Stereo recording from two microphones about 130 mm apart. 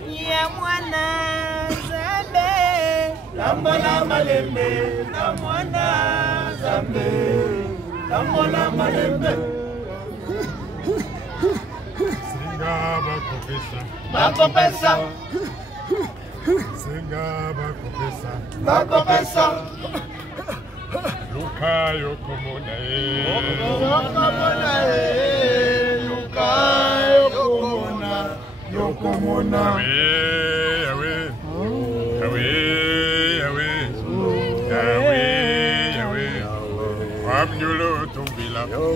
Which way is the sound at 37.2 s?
5° right (ahead or behind).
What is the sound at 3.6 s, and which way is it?
Chant, 10° right (ahead or behind).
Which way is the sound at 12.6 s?
20° right (ahead or behind).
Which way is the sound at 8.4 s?
55° right (ahead or behind).